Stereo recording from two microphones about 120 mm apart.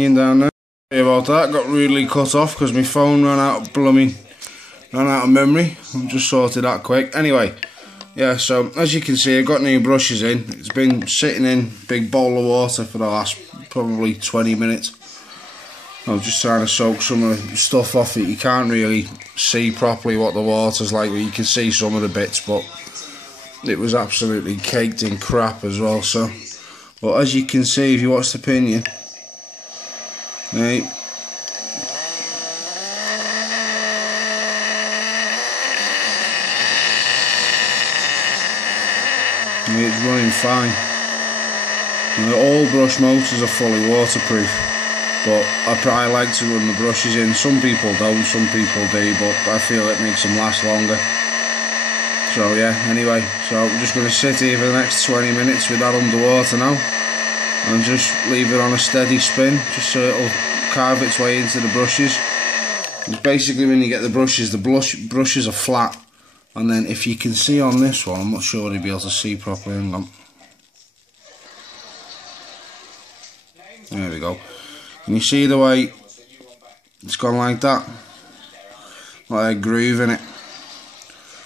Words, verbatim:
Down there. Sorry about that, got really cut off because my phone ran out of blooming, ran out of memory. I just sorted that quick. Anyway, yeah, so as you can see, I've got new brushes in. It's been sitting in a big bowl of water for the last probably twenty minutes. I was just trying to soak some of the stuff off it. You can't really see properly what the water's like, but you can see some of the bits, but it was absolutely caked in crap as well. So, but as you can see, if you watch the pinion, right, it's running fine. You know, all brush motors are fully waterproof, but I, I like to run the brushes in. Some people don't, some people do, but I feel it makes them last longer. So yeah, anyway, so I'm just going to sit here for the next twenty minutes with that underwater now, and just leave it on a steady spin, just so it'll carve its way into the brushes. It's basically when you get the brushes, the blush, brushes are flat, and then if you can see on this one, I'm not sure whether you'll be able to see properly, hang on. There we go. Can you see the way it's gone like that? Like a groove in it.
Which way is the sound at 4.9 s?
15° right (ahead or behind).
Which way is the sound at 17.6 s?
30° right (ahead or behind).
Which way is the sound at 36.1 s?
15° left (ahead or behind).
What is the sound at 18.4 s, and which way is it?
Speech, 10° right (ahead or behind).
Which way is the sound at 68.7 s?
Centre (ahead or behind).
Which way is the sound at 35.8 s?
10° right (ahead or behind).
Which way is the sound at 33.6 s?
10° right (ahead or behind).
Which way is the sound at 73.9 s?
5° left (ahead or behind).